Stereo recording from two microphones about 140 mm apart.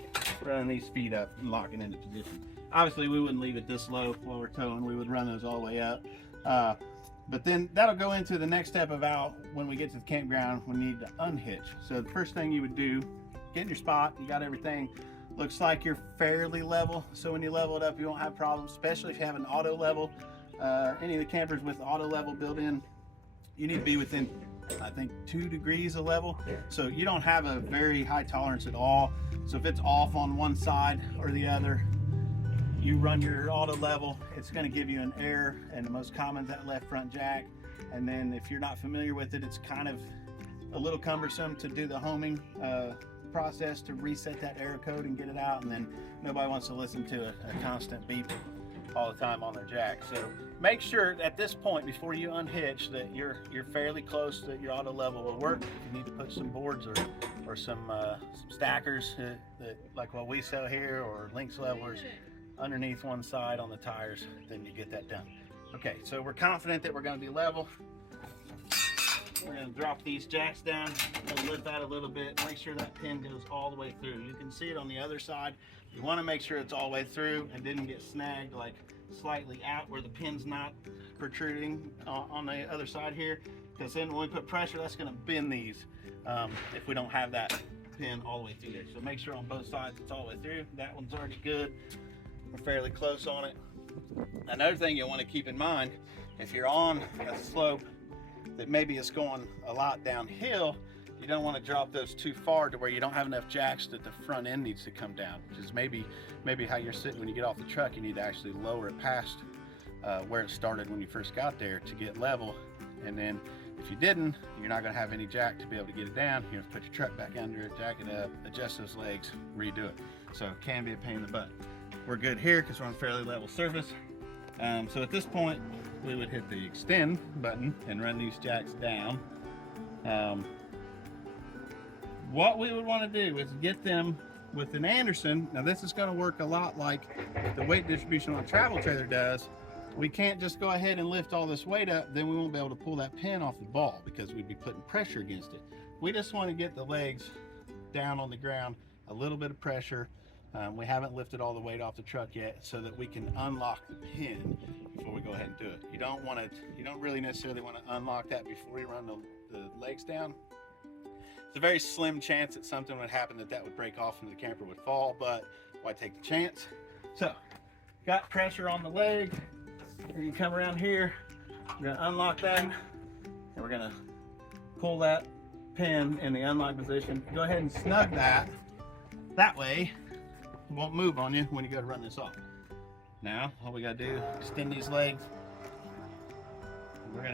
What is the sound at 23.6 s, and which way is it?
Speech, 25° left (ahead or behind).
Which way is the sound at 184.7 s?
30° left (ahead or behind).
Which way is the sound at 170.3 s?
20° left (ahead or behind).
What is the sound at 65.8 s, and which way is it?
Speech, 15° left (ahead or behind).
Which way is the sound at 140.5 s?
30° left (ahead or behind).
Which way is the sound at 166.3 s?
30° left (ahead or behind).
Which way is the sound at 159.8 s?
45° left (ahead or behind).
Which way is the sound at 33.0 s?
25° left (ahead or behind).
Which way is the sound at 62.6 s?
15° left (ahead or behind).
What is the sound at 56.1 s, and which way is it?
Speech, 35° left (ahead or behind).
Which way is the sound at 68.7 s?
5° right (ahead or behind).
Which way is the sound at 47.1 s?
30° left (ahead or behind).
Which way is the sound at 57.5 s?
35° left (ahead or behind).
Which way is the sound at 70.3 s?
Centre (ahead or behind).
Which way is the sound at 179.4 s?
10° left (ahead or behind).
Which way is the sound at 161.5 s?
45° left (ahead or behind).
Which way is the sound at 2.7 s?
35° left (ahead or behind).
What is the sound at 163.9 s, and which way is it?
Speech, 45° left (ahead or behind).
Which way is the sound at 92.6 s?
35° left (ahead or behind).